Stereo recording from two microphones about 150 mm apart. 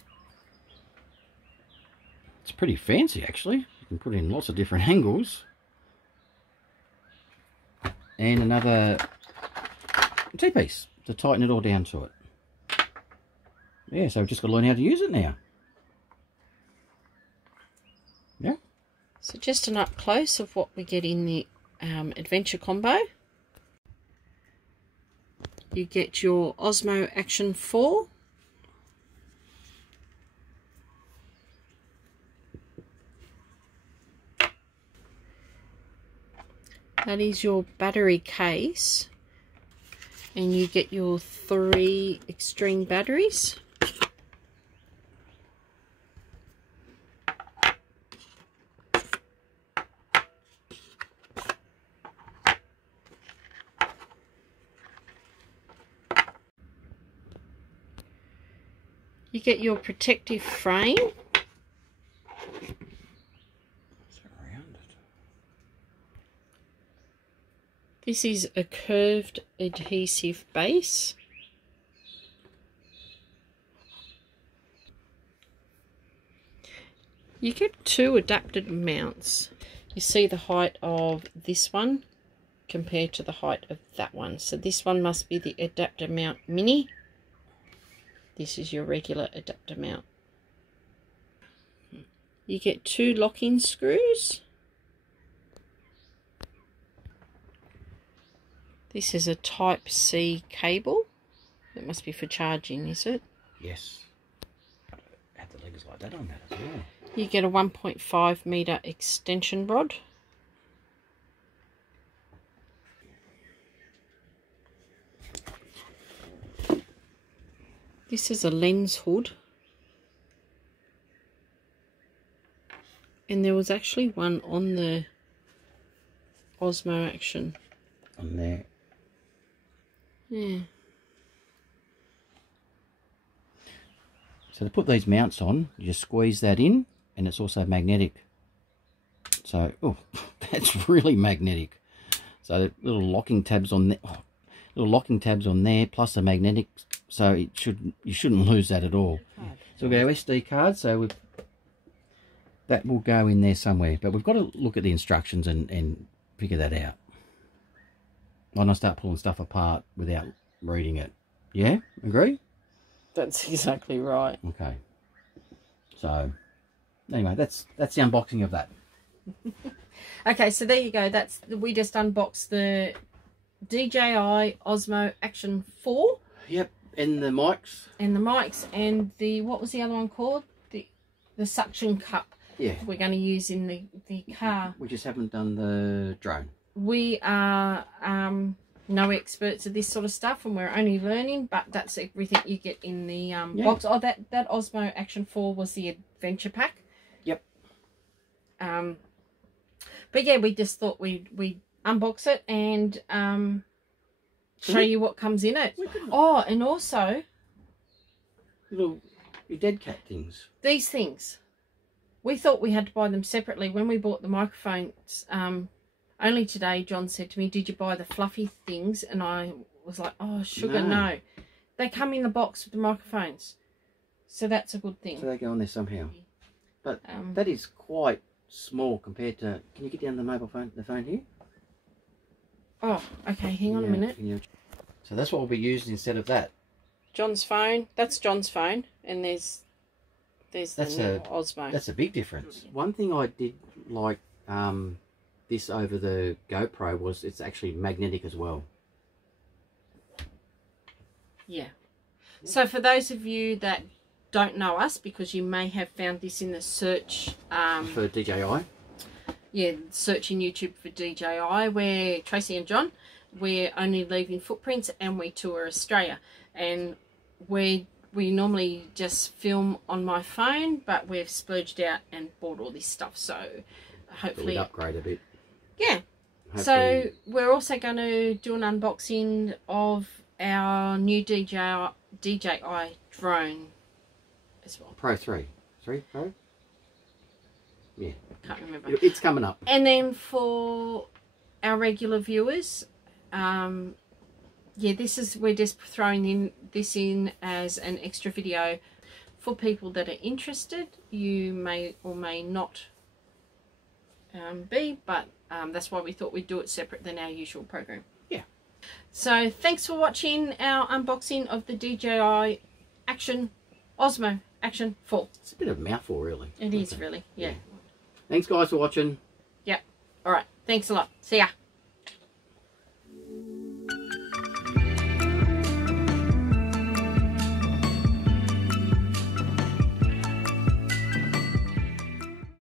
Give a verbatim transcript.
It's pretty fancy actually. You can put it in lots of different angles. And another T-piece to tighten it all down to it. Yeah, so we've just got to learn how to use it now. Yeah. So just an up close of what we get in the um, Adventure Combo. You get your Osmo Action four. That is your battery case. And you get your three extreme batteries. You get your protective frame. This is a curved adhesive base. You get two adapted mounts. You see the height of this one compared to the height of that one. So this one must be the adapter mount mini. This is your regular adapter mount. You get two lock-in screws. This is a Type C cable. That must be for charging, is it? Yes. Have the legs like that on that as well. You get a one point five metre extension rod. This is a lens hood. And there was actually one on the Osmo Action. On there. Yeah. So to put these mounts on, you just squeeze that in, and it's also magnetic. So, oh, that's really magnetic. So little locking tabs on there, oh, little locking tabs on there, plus a magnetic. So it should you shouldn't lose that at all. So we've got our S D card, so we've, that will go in there somewhere. But we've got to look at the instructions and and figure that out. When I start pulling stuff apart without reading it. Yeah? Agree? That's exactly right. Okay. So, anyway, that's that's the unboxing of that. Okay, so there you go. That's we just unboxed the D J I Osmo Action four. Yep, and the mics. And the mics, and the, what was the other one called? The the suction cup. Yeah. We're going to use in the, the car. We just haven't done the drone. We are um, no experts at this sort of stuff, and we're only learning, but that's everything you get in the um, yeah. box. Oh, that, that Osmo Action four was the adventure pack. Yep. Um, but yeah, we just thought we'd, we'd unbox it and um, show you what comes in it. Oh, and also... little your dead cat things. These things. We thought we had to buy them separately. When we bought the microphones, um, only today John said to me, did you buy the fluffy things? And I was like, oh, sugar, no. no. They come in the box with the microphones. So that's a good thing. So they go on there somehow. But um, that is quite small compared to... Can you get down the mobile phone, the phone here? Oh, okay. Hang on yeah, a minute. You... So that's what we'll be using instead of that. John's phone. That's John's phone. And there's... There's that's the a, Osmo. That's a big difference. One thing I did like um, this over the GoPro was it's actually magnetic as well. Yeah. So for those of you that don't know us, because you may have found this in the search... Um, for D J I? Yeah, searching YouTube for D J I, where Tracy and John, we're only leaving footprints and we tour Australia. And we're... We normally just film on my phone, but we've splurged out and bought all this stuff. So hopefully we'll upgrade a bit. Yeah. Hopefully. So we're also going to do an unboxing of our new D J I, D J I drone as well. Pro three. three Pro? Yeah. Can't remember. It's coming up. And then for our regular viewers, um, yeah, this is, we're just throwing in this in as an extra video for people that are interested. You may or may not um, be, but um, that's why we thought we'd do it separate than our usual program. Yeah. So thanks for watching our unboxing of the D J I Action Osmo Action four. It's a bit of a mouthful, really. It is, it? really, yeah. yeah. Thanks, guys, for watching. Yeah. All right. Thanks a lot. See ya.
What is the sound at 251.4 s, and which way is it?
Speech, centre (ahead or behind).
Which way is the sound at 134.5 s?
55° left (ahead or behind).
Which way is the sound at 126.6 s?
5° left (ahead or behind).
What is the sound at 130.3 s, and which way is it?
Speech, centre (ahead or behind).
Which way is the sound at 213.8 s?
5° right (ahead or behind).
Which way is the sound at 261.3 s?
5° right (ahead or behind).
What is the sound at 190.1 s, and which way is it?
A woman's voice, 15° right (ahead or behind).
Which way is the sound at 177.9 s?
15° right (ahead or behind).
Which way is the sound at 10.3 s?
65° left (ahead or behind).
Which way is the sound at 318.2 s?
15° left (ahead or behind).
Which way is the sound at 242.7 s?
15° left (ahead or behind).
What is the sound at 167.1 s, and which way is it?
Speech, 45° left (ahead or behind).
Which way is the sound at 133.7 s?
70° left (ahead or behind).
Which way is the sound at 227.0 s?
10° right (ahead or behind).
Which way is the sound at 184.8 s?
10° left (ahead or behind).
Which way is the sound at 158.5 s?
65° left (ahead or behind).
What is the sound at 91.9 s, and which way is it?
Speech, 5° left (ahead or behind).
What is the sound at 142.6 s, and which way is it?
Speech, 50° left (ahead or behind).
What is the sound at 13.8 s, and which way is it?
Speech, 50° left (ahead or behind).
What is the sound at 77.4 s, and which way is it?
Speech, 5° left (ahead or behind).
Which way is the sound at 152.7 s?
60° left (ahead or behind).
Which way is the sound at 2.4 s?
55° left (ahead or behind).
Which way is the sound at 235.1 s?
55° left (ahead or behind).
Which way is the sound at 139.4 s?
50° left (ahead or behind).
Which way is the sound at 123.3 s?
5° left (ahead or behind).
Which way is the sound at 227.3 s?
10° left (ahead or behind).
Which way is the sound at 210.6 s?
10° right (ahead or behind).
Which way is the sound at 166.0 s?
45° left (ahead or behind).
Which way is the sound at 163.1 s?
15° right (ahead or behind).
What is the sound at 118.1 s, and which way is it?
Speech, 5° left (ahead or behind).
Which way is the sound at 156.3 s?
75° left (ahead or behind).